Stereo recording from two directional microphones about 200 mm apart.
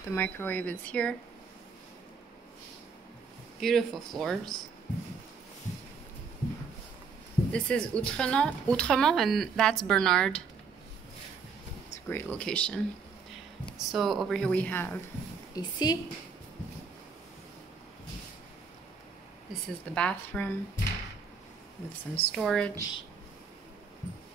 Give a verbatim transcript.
The microwave is here. Beautiful floors. This is Outremont, Outremont, and that's Bernard. It's a great location. So over here we have ici. This is the bathroom with some storage.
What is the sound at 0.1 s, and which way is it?
Speech, 10° left (ahead or behind).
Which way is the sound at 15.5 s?
20° left (ahead or behind).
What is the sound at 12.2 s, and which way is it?
Speech, 5° left (ahead or behind).